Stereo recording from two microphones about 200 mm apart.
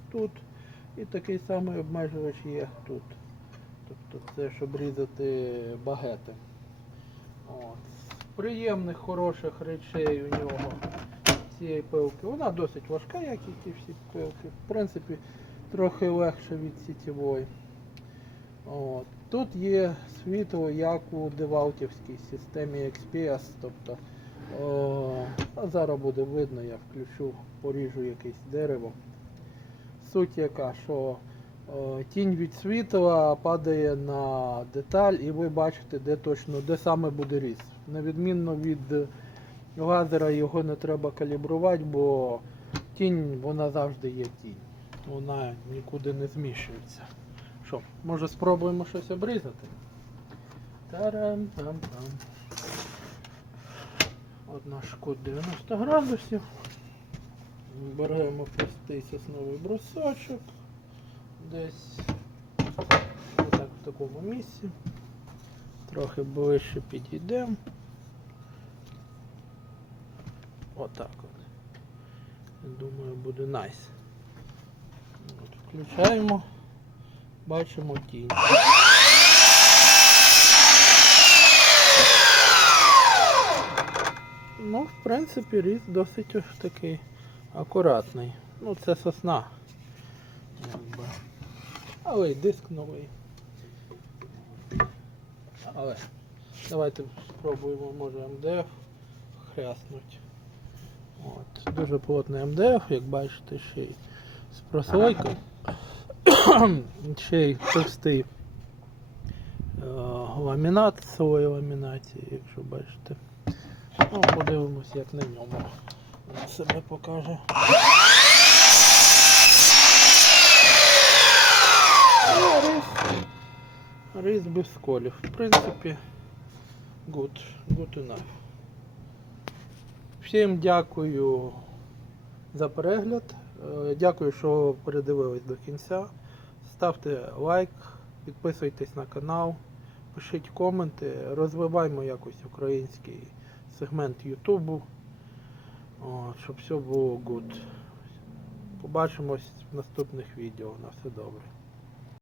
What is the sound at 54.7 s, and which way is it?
Speech, 15° right (ahead or behind).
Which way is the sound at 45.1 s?
35° left (ahead or behind).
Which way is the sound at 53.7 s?
10° right (ahead or behind).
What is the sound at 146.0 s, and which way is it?
Speech, 10° right (ahead or behind).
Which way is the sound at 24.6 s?
20° left (ahead or behind).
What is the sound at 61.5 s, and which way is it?
Speech, 25° right (ahead or behind).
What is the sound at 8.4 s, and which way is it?
Speech, 5° left (ahead or behind).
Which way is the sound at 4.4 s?
10° left (ahead or behind).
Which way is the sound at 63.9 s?
15° right (ahead or behind).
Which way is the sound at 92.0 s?
25° right (ahead or behind).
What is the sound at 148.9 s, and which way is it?
Speech, 10° right (ahead or behind).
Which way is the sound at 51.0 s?
20° right (ahead or behind).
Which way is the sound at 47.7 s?
10° right (ahead or behind).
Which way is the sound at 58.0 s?
40° right (ahead or behind).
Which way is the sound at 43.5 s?
15° left (ahead or behind).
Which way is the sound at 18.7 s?
15° left (ahead or behind).